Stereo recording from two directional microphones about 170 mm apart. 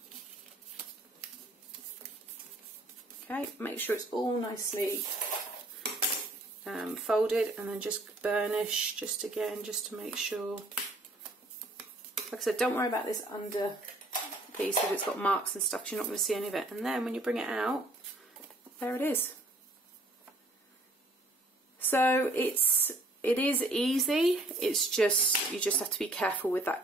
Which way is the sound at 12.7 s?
20° left (ahead or behind).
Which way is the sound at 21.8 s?
10° left (ahead or behind).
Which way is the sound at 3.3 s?
10° left (ahead or behind).